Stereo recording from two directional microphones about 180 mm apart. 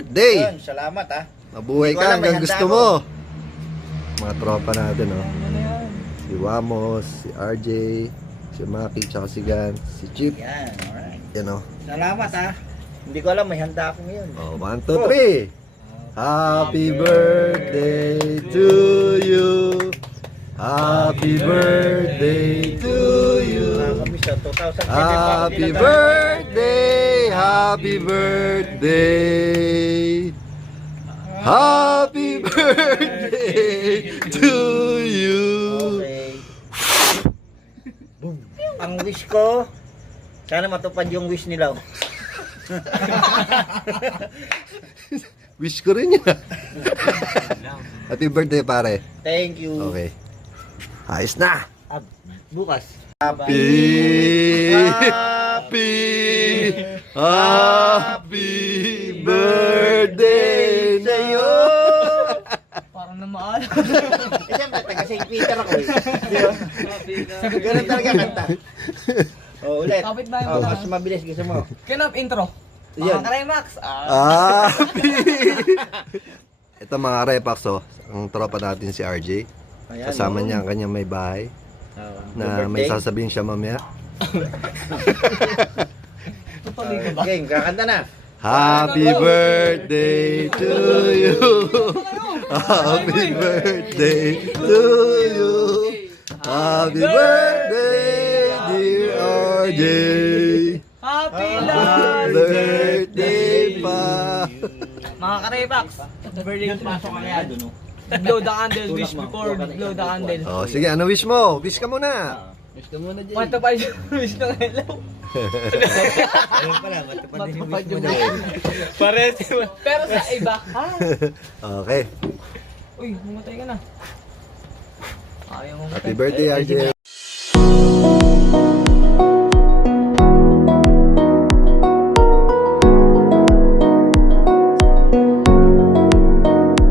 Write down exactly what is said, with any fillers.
Day. Yun, salamat ha. Mabuhay ka hanggang gusto mo. Mga tropa natin, no? Si Wamos, si R J, si Maki, tsaka si Gan, si Chip. Yan, alright. Yan, no? Salamat ha. Hindi ko alam, may handa ako ngayon. Oh, one, two, three. Happy birthday to you. Happy birthday to you. Happy birthday, happy birthday. Happy birthday to you. Okay. Ang wish ko, sana matupad yung wish nila. Wish ko rin yan. Happy birthday, pare. Thank you. Okay. Ayos na. Ab, bukas. Happy, happy, happy birthday sa'yo. Parang namaalam. Eh, siyempre, taga-Saint Peter ako eh. Ganun talaga kanta. O, ulit. O, mas mabilis gusto mo. Kinap intro. Mga Remax. Ah. Ito mga Remax, oh. Ang tropa natin si R J. Kasama niya ang kanyang may bahay. Na may sasabihin siya mamaya. Okay, kakanta na. Happy birthday to you. Happy birthday to you. Happy birthday, dear R J. Happy birthday pa. Mga Ka-Remax, birthday pasok ka kaya doon. Blow the candle, wish before blow the candle. Oh, sige, ano wish mo? Wish ka muna. Wish ka muna, Jay. Matapad yung wish ng hello. Ayun pala, matapad yung wish mo, Jay. Pares. Pero sa iba, ha? Okay. Uy, mamatay ka na. Ayaw mamatay. Happy birthday, R J.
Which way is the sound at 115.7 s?
65° left (ahead or behind).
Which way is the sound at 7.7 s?
20° left (ahead or behind).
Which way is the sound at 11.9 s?
70° right (ahead or behind).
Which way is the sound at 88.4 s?
5° left (ahead or behind).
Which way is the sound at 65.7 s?
15° left (ahead or behind).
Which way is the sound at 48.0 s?
Centre (ahead or behind).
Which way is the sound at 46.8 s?
10° left (ahead or behind).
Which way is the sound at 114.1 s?
5° left (ahead or behind).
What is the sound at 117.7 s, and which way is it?
Speech, 20° left (ahead or behind).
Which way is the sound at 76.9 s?
10° left (ahead or behind).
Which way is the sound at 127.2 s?
Centre (ahead or behind).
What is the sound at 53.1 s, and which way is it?
Mantra, 5° left (ahead or behind).